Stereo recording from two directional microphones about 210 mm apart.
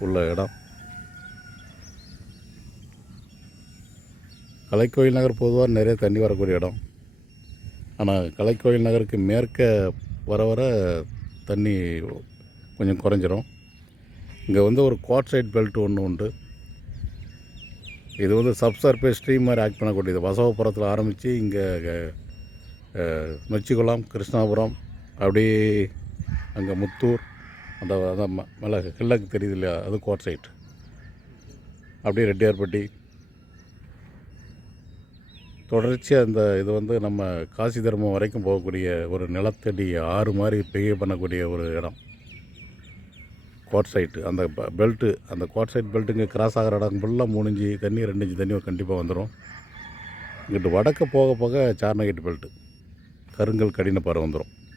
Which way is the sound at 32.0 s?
Centre (ahead or behind).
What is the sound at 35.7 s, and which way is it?
Speech, 5° right (ahead or behind).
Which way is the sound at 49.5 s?
30° right (ahead or behind).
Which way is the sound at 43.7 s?
5° right (ahead or behind).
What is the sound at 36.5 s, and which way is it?
Speech, centre (ahead or behind).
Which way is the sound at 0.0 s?
5° left (ahead or behind).